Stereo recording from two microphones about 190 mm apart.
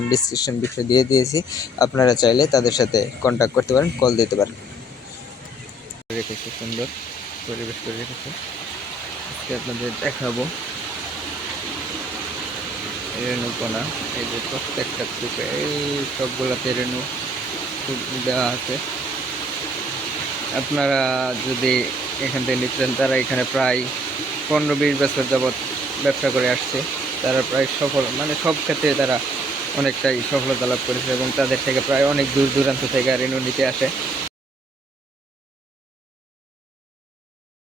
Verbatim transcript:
Description বিষয় দিয়ে দিয়েছি, আপনারা চাইলে তাদের সাথে কন্ট্যাক্ট করতে পারেন, কল দিতে পারেন। রেখেছি সুন্দর পরিবেশ করে রেখেছি, আজকে আপনাদের দেখাবো রেণুপোনা। এই যে প্রত্যেকটা টুকে এই সবগুলাতে রেণু দেওয়া আছে। আপনারা যদি এখান থেকে নিতেন, তারা এখানে প্রায় পনেরো বিশ বছর যাবৎ ব্যবসা করে আসছে, তারা প্রায় সফল, মানে সব ক্ষেত্রে তারা অনেকটাই সফলতা লাভ করেছে এবং তাদের থেকে প্রায় অনেক দূর দূরান্ত থেকে রেণু নিতে আসে।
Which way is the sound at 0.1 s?
20° left (ahead or behind).